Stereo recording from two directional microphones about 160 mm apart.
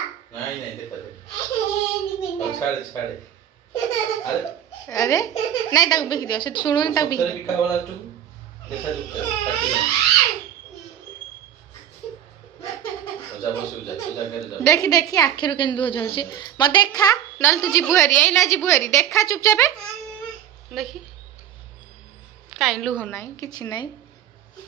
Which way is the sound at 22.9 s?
15° left (ahead or behind).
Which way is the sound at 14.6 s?
20° left (ahead or behind).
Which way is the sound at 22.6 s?
Centre (ahead or behind).